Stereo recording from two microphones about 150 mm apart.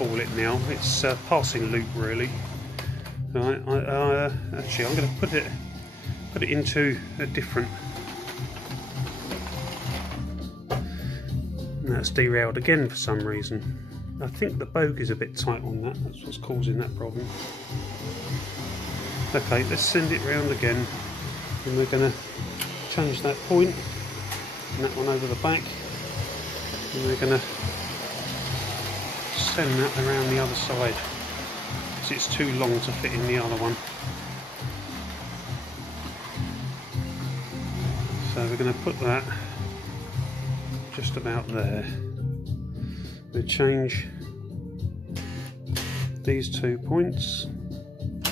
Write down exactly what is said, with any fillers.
call it now. It's a passing loop, really. Right, I, uh, actually, I'm going to put it put it into a different. And that's derailed again for some reason. I think the bogue is a bit tight on that. That's what's causing that problem. Okay, let's send it round again, and we're going to change that point and that one over the back, and we're going to send that around the other side because it's too long to fit in the other one. So we're going to put that just about there. We'll change these two points.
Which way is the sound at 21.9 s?
30° left (ahead or behind).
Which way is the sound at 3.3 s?
5° left (ahead or behind).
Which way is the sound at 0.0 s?
5° left (ahead or behind).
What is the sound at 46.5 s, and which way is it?
Speech, 10° left (ahead or behind).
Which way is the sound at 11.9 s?
20° left (ahead or behind).